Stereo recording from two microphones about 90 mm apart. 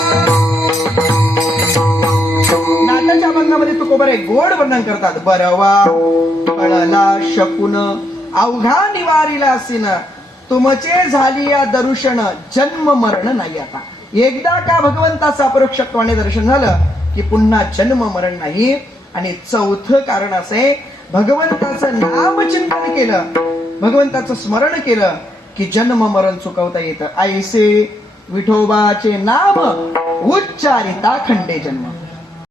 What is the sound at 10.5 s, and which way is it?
Speech, 45° left (ahead or behind).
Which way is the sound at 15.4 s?
45° left (ahead or behind).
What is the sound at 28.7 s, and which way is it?
Speech, 50° left (ahead or behind).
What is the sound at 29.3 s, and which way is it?
A woman's voice, 30° left (ahead or behind).